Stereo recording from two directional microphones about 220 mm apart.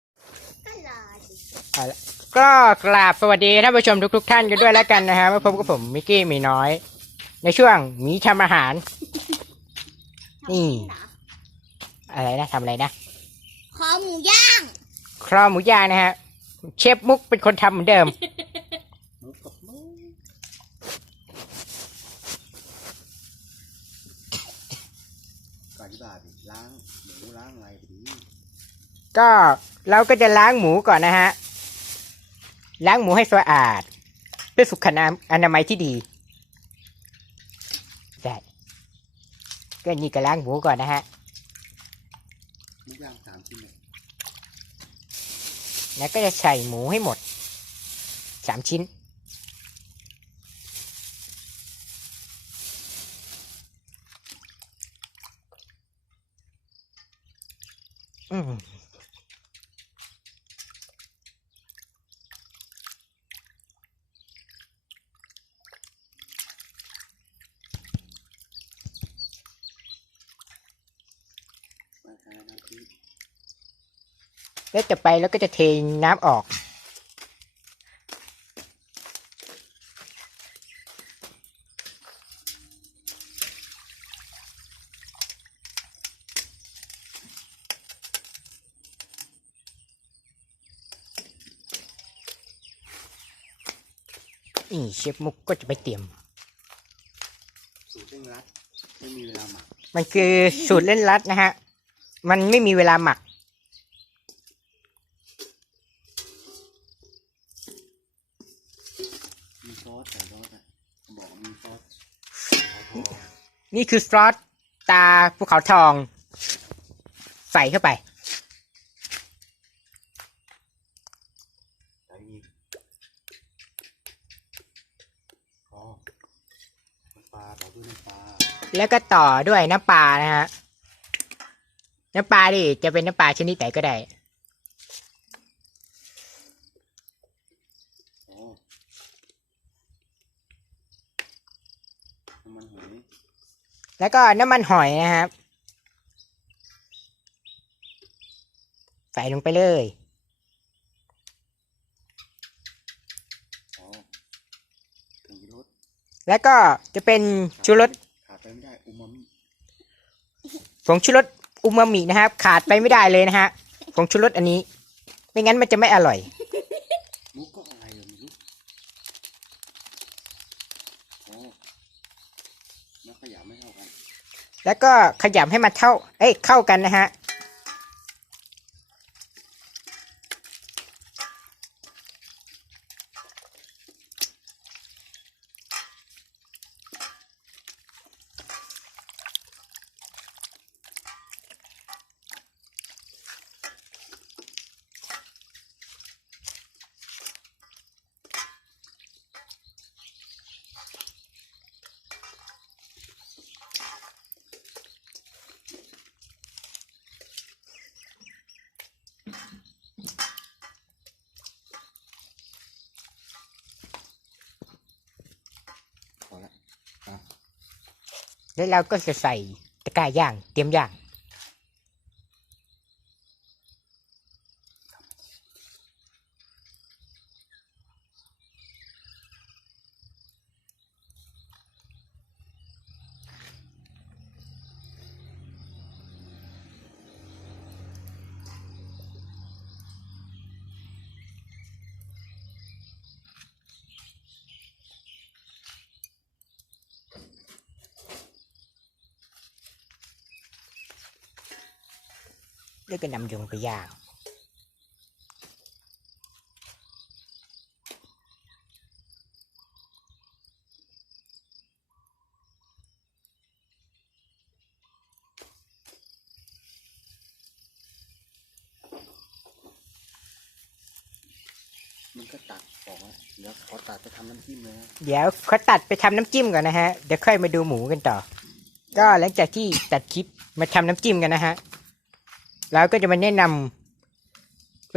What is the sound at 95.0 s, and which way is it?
Speech, 5° left (ahead or behind).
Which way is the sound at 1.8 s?
10° left (ahead or behind).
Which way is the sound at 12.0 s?
5° left (ahead or behind).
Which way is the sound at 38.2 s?
5° left (ahead or behind).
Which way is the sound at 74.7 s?
5° left (ahead or behind).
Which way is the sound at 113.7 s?
10° left (ahead or behind).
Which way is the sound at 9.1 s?
30° left (ahead or behind).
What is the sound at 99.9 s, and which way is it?
Speech, centre (ahead or behind).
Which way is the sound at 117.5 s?
10° left (ahead or behind).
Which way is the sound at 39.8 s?
10° left (ahead or behind).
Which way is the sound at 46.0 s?
5° left (ahead or behind).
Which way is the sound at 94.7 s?
Centre (ahead or behind).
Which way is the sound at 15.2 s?
10° left (ahead or behind).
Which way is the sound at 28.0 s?
30° left (ahead or behind).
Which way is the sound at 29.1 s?
15° left (ahead or behind).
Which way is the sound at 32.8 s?
Centre (ahead or behind).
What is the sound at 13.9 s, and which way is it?
A child's voice, 40° right (ahead or behind).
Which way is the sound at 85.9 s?
10° left (ahead or behind).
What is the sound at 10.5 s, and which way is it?
Speech, 10° left (ahead or behind).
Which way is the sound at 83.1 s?
30° left (ahead or behind).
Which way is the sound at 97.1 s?
30° left (ahead or behind).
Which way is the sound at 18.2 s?
25° right (ahead or behind).